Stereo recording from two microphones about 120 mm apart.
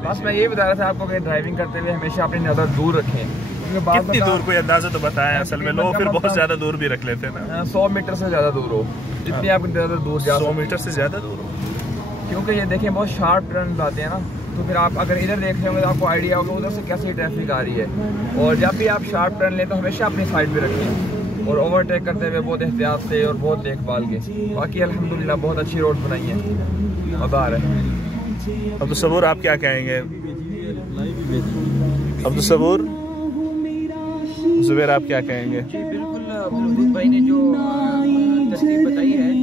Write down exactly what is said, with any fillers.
बस मैं ये बता रहा था आपको कि ड्राइविंग करते हुए हमेशा अपनी नज़र दूर रखें। कितनी दूर कोई अंदाजा तो बताएं असल में, लोग फिर बहुत ज्यादा दूर भी रख लेते हैं ना। सौ मीटर से ज्यादा दूर हो, जितनी आप ज्यादा दूर जा सौ मीटर से ज्यादा दूर हो, क्योंकि ये देखें बहुत शार्प टर्न आते हैं ना, तो फिर आप अगर इधर देख रहे होंगे तो आपको आइडिया होगा उधर से कैसी ट्रैफिक आ रही है। और जब भी आप शार्प टर्न लें तो हमेशा अपनी साइड पे रखें और ओवरटेक करते हुए बहुत एहतियात से और बहुत देखभाल के। बाकी अल्हम्दुलिल्लाह बहुत अच्छी रोड बनाई है, मज़ा आ रहा है। अब तो सबूर आप क्या कहेंगे? अब तो सबूर जुबैर आप क्या कहेंगे? जी बिल्कुल, अब्दुल भाई ने जो तरकीब बताई है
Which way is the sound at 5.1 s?
15° left (ahead or behind).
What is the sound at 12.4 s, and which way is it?
Speech, 15° left (ahead or behind).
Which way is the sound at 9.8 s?
20° left (ahead or behind).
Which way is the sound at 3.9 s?
25° left (ahead or behind).